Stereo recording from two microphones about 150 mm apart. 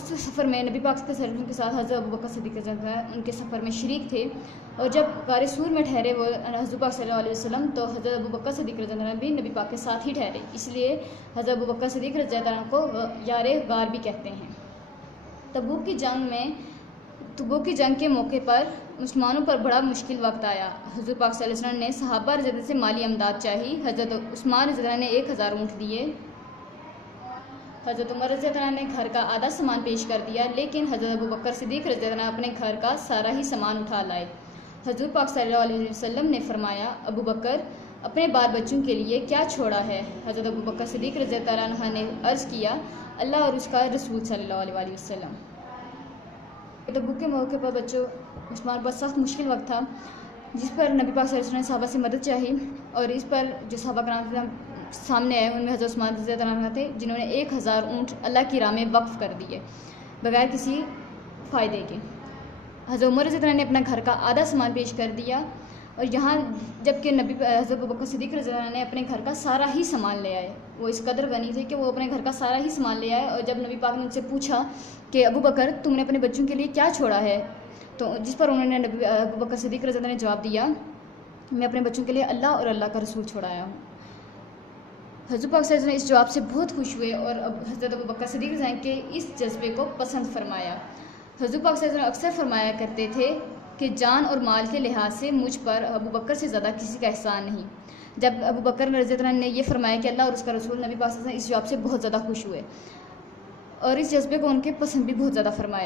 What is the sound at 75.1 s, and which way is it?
A woman's voice, 65° left (ahead or behind).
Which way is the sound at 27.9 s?
45° left (ahead or behind).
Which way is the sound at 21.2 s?
55° left (ahead or behind).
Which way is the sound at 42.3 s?
45° left (ahead or behind).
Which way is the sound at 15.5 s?
45° left (ahead or behind).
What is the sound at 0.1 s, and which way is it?
A woman's voice, 50° left (ahead or behind).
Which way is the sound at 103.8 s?
55° left (ahead or behind).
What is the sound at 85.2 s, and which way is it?
A woman's voice, 70° left (ahead or behind).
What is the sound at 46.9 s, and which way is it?
A woman's voice, 45° left (ahead or behind).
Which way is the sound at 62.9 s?
60° left (ahead or behind).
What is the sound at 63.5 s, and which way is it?
A woman's voice, 60° left (ahead or behind).